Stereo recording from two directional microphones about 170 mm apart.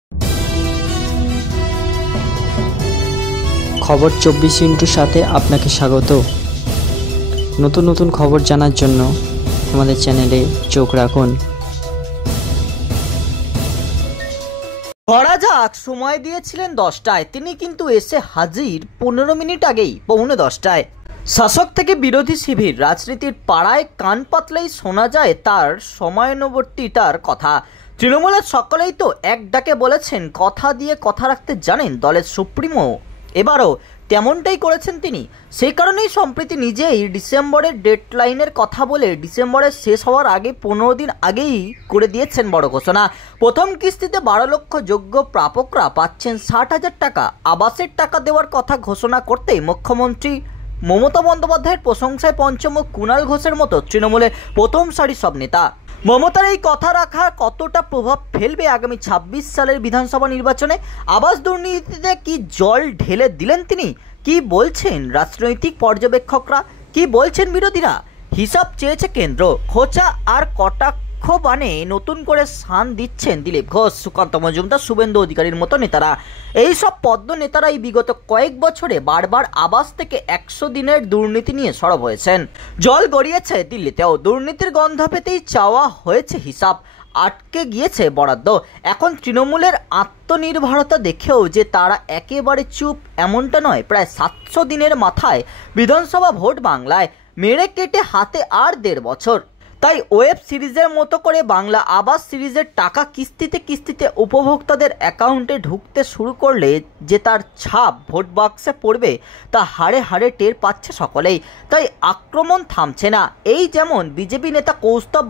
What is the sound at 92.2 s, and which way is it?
Speech, 30° left (ahead or behind).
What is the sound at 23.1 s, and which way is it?
Speech, 25° left (ahead or behind).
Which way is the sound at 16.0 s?
25° left (ahead or behind).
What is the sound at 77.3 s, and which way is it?
Speech, 30° left (ahead or behind).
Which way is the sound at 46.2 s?
25° left (ahead or behind).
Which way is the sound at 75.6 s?
30° left (ahead or behind).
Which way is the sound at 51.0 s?
35° left (ahead or behind).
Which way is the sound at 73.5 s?
30° left (ahead or behind).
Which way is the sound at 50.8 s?
10° left (ahead or behind).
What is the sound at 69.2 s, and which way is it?
Speech, 45° left (ahead or behind).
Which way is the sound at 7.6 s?
Centre (ahead or behind).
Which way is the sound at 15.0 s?
40° left (ahead or behind).